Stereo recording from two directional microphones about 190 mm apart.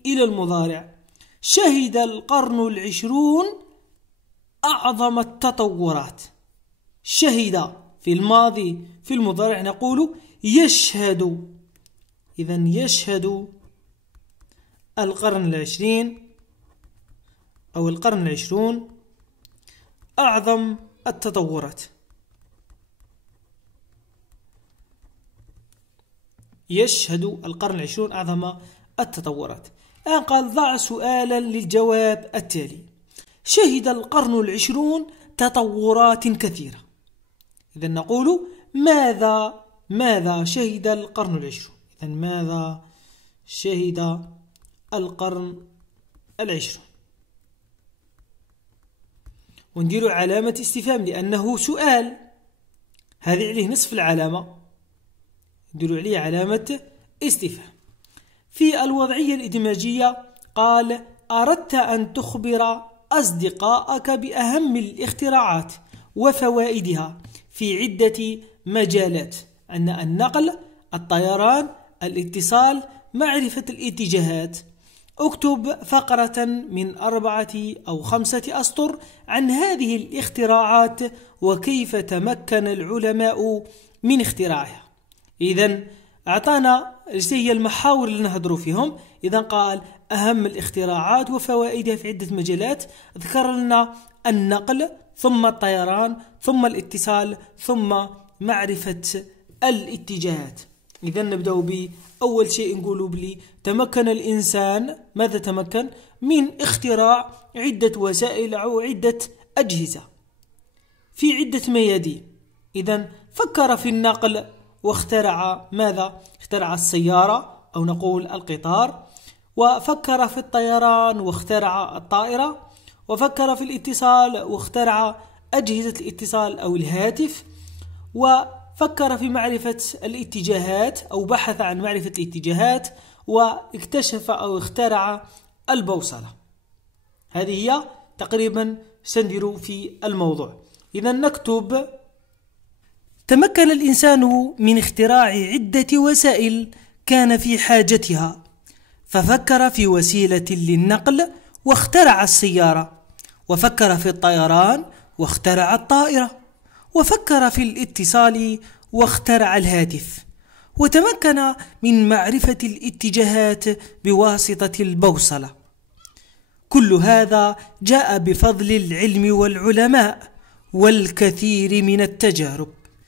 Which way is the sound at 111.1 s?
30° left (ahead or behind).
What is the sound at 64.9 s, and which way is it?
Speech, 35° left (ahead or behind).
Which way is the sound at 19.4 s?
40° left (ahead or behind).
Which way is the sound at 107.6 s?
25° left (ahead or behind).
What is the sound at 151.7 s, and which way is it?
Speech, 50° left (ahead or behind).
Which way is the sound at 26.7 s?
35° left (ahead or behind).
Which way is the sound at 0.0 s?
35° left (ahead or behind).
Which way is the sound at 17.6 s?
40° left (ahead or behind).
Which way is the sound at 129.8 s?
30° left (ahead or behind).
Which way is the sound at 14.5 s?
40° left (ahead or behind).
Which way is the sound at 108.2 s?
25° left (ahead or behind).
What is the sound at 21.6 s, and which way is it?
Speech, 40° left (ahead or behind).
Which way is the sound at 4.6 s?
30° left (ahead or behind).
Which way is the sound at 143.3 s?
45° left (ahead or behind).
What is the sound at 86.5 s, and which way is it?
A woman's voice, 35° left (ahead or behind).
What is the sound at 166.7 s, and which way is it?
Speech, 50° left (ahead or behind).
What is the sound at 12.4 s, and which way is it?
Speech, 35° left (ahead or behind).